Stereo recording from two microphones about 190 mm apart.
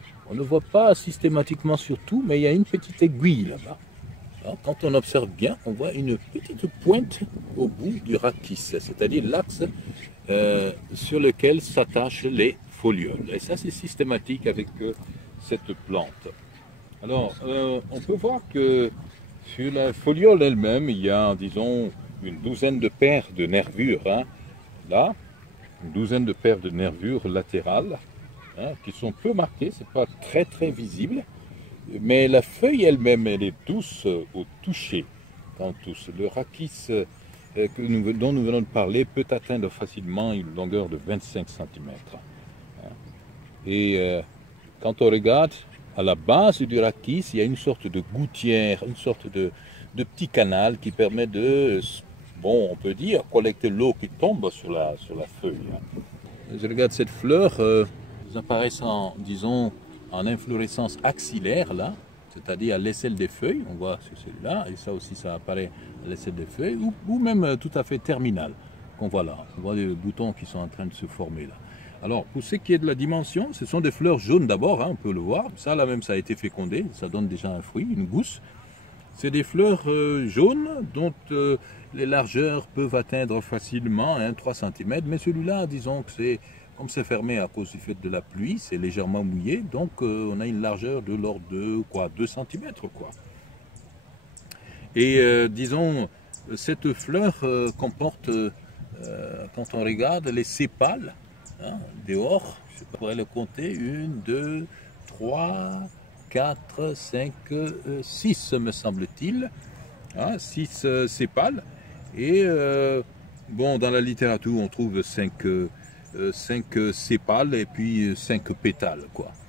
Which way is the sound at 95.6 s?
45° left (ahead or behind).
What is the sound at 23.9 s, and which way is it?
Speech, 40° right (ahead or behind).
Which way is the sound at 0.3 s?
25° right (ahead or behind).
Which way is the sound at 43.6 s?
30° right (ahead or behind).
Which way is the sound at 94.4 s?
45° left (ahead or behind).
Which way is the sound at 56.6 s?
35° right (ahead or behind).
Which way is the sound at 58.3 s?
25° left (ahead or behind).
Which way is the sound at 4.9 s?
40° right (ahead or behind).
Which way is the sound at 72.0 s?
45° left (ahead or behind).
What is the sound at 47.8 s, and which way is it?
Speech, 35° right (ahead or behind).